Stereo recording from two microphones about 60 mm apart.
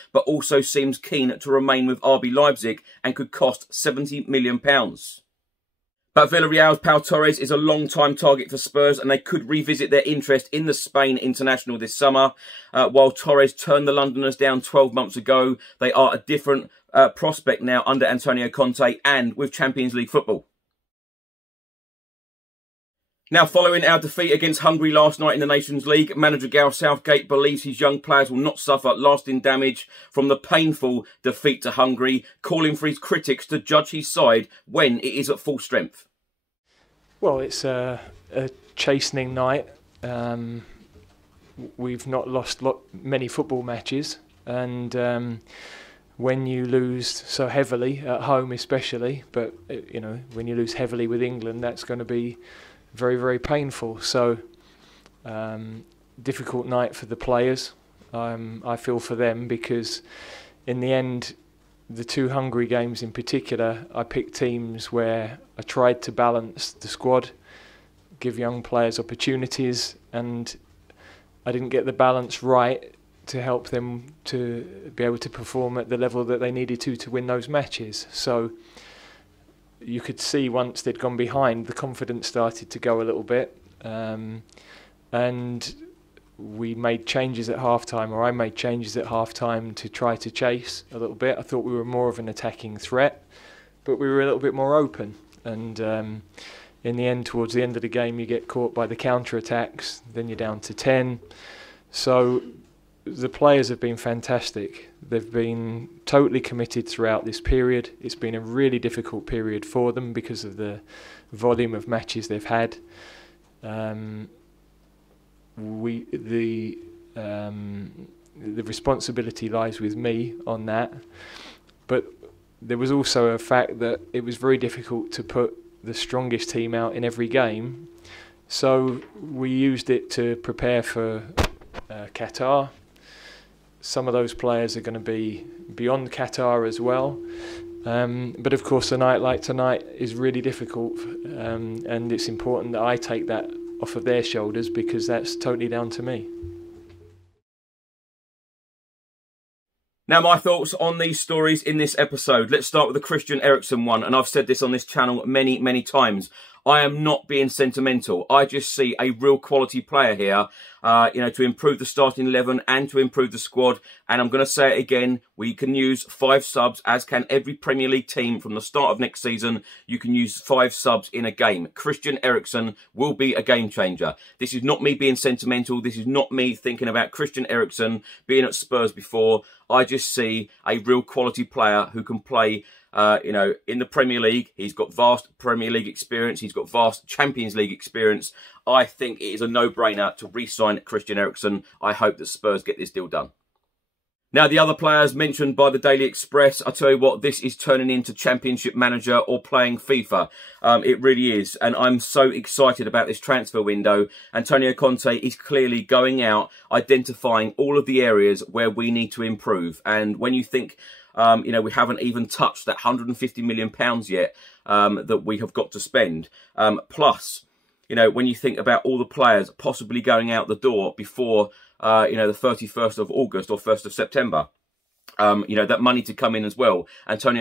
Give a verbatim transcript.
but also seems keen to remain with R B Leipzig and could cost seventy million pounds. But Villarreal's Pau Torres is a long-time target for Spurs, and they could revisit their interest in the Spain international this summer. Uh, while Torres turned the Londoners down twelve months ago, they are a different uh, prospect now under Antonio Conte and with Champions League football. Now, following our defeat against Hungary last night in the Nations League, manager Gareth Southgate believes his young players will not suffer lasting damage from the painful defeat to Hungary, calling for his critics to judge his side when it is at full strength. Well, it's a, a chastening night. Um, we've not lost lot, many football matches, and um, when you lose so heavily, at home especially, but you know, when you lose heavily with England, that's going to be very, very painful. So, um, difficult night for the players. Um, I feel for them because, in the end, the two Hungary games in particular, I picked teams where I tried to balance the squad, give young players opportunities, and I didn't get the balance right to help them to be able to perform at the level that they needed to to win those matches. So you could see once they'd gone behind, the confidence started to go a little bit, um, and we made changes at half-time, or I made changes at half-time to try to chase a little bit. I thought we were more of an attacking threat, but we were a little bit more open, and um, in the end, towards the end of the game, you get caught by the counter-attacks, then you're down to ten. So the players have been fantastic. They've been totally committed throughout this period. It's been a really difficult period for them because of the volume of matches they've had. Um, we the um, the responsibility lies with me on that, but there was also a fact that it was very difficult to put the strongest team out in every game. So we used it to prepare for uh, Qatar. Some of those players are going to be beyond Qatar as well. Um, but of course, a night like tonight is really difficult, um, and it's important that I take that off of their shoulders because that's totally down to me. Now, my thoughts on these stories in this episode. Let's start with the Christian Eriksen one, and I've said this on this channel many, many times. I am not being sentimental. I just see a real quality player here, uh, you know, to improve the starting eleven and to improve the squad. And I'm going to say it again, we can use five subs, as can every Premier League team from the start of next season. You can use five subs in a game. Christian Eriksen will be a game changer. This is not me being sentimental. This is not me thinking about Christian Eriksen being at Spurs before. I just see a real quality player who can play Uh, you know, in the Premier League. He's got vast Premier League experience. He's got vast Champions League experience. I think it is a no-brainer to re-sign Christian Eriksen. I hope that Spurs get this deal done. Now, the other players mentioned by the Daily Express, I tell you what, this is turning into Championship Manager or playing FIFA. Um, it really is. And I'm so excited about this transfer window. Antonio Conte is clearly going out, identifying all of the areas where we need to improve. And when you think, um, you know, we haven't even touched that one hundred and fifty million pounds yet um, that we have got to spend. Um, plus, you know, when you think about all the players possibly going out the door before Uh, you know, the thirty-first of August or first of September. Um, you know, that money to come in as well. Antonio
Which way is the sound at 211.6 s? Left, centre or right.
Left.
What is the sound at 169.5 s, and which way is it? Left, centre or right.
Speech, left.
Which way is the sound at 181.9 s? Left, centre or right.
Left.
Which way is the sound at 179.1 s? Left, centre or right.
Left.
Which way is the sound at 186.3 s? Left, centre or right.
Centre.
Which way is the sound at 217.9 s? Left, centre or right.
Left.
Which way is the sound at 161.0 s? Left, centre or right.
Left.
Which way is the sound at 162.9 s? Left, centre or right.
Left.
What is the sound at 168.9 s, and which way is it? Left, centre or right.
Speech, left.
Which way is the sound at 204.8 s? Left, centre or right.
Left.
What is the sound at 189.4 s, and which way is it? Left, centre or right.
Speech, left.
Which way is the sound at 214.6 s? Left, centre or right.
Left.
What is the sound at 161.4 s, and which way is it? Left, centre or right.
Speech, left.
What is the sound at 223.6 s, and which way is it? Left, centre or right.
Speech, centre.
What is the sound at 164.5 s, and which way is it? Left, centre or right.
Speech, left.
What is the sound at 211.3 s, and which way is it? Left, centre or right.
Speech, left.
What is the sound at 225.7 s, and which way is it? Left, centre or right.
Speech, left.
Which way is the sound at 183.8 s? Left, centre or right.
Left.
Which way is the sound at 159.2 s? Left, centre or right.
Left.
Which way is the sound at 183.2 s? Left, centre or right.
Left.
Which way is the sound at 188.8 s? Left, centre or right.
Centre.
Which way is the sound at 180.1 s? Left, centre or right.
Left.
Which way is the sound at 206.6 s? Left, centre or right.
Left.